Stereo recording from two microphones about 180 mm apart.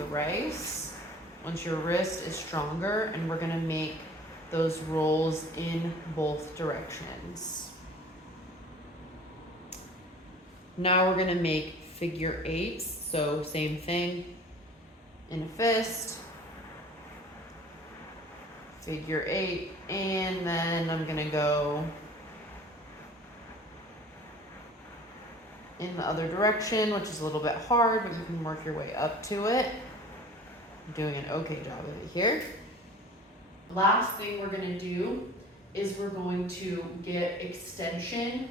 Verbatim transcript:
Rice, once your wrist is stronger, and we're gonna make those rolls in both directions. Now we're gonna make figure eights, so same thing, in a fist, figure eight, and then I'm gonna go in the other direction, which is a little bit hard, but you can work your way up to it. I'm doing an okay job of it here. Last thing we're gonna do is we're going to get extension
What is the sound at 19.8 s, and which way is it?
Speech, 20° left (ahead or behind).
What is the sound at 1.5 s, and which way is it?
Speech, 15° left (ahead or behind).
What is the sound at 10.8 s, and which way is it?
Speech, 35° left (ahead or behind).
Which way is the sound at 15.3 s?
15° left (ahead or behind).